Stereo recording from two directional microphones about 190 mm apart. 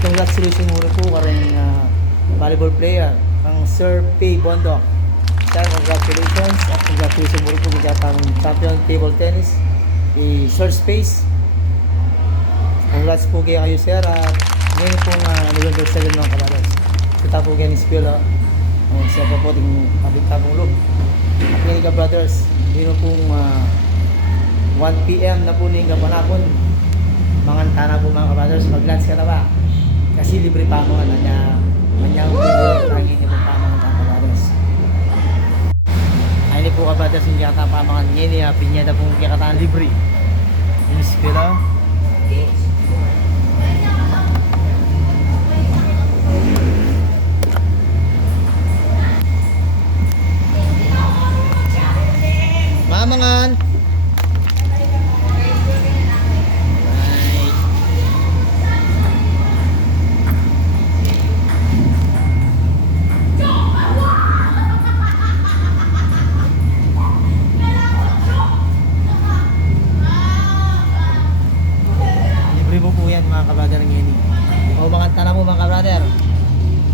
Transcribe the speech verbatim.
Congratulations muli po karing uh, volleyball player ang Sir P. Bondo. Sir, congratulations at congratulations muli po ang champion table tennis i short space. Congrats po kayo kayo sir at ngayon pong uh, November seven mga kabalos. Kita po kayo ng eskwela o siya po po ting abitapong loob. At ngayon ka brothers, ngayon pong uh, one p m na po ning kapanapon. Manganta na po mga brothers, mag-lunch ka na ba? Kasi libre pa mo na niya manyang pagulong lagi niyo pa mga brothers. Ay ni po ka brothers, hindi kata pa mga ngayon pinyada pong kikataan libre. Yung eskwela. Mamangan. Libre po po yan mga kabrother ngayon. O mga tanong mo mga kabrother.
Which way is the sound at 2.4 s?
15° left (ahead or behind).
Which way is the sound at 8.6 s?
15° left (ahead or behind).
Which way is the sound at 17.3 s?
15° left (ahead or behind).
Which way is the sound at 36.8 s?
10° left (ahead or behind).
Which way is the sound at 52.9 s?
25° left (ahead or behind).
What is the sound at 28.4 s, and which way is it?
Speech, 10° left (ahead or behind).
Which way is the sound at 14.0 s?
Centre (ahead or behind).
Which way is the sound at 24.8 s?
10° left (ahead or behind).